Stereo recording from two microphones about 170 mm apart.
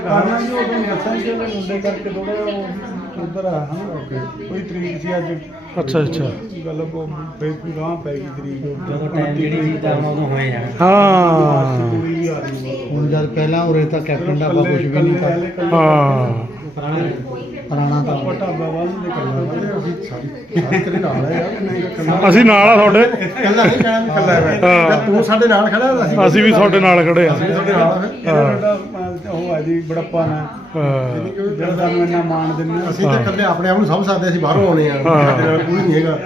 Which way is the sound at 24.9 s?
15° right (ahead or behind).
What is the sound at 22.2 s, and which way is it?
Speech, 10° right (ahead or behind).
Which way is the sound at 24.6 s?
Centre (ahead or behind).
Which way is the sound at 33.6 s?
25° right (ahead or behind).